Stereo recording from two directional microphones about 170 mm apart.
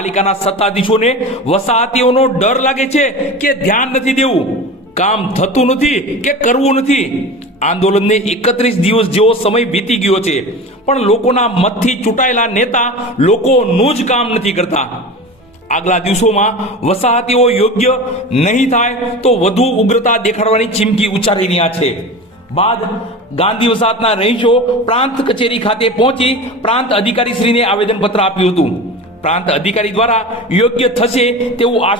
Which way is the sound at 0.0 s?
40° left (ahead or behind).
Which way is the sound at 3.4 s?
55° left (ahead or behind).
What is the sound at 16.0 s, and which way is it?
A man's voice, 40° left (ahead or behind).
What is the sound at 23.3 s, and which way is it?
A man's voice, 30° left (ahead or behind).